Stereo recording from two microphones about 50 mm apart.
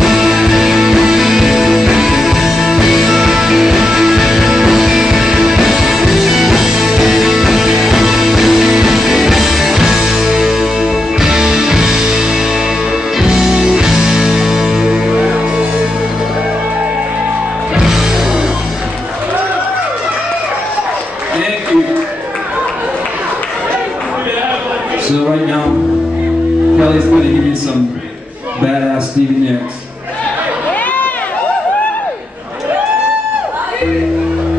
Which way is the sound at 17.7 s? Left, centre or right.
Centre.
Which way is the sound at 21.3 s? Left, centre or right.
Centre.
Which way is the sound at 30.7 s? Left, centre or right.
Left.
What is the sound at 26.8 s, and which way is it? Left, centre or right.
A man's voice, centre.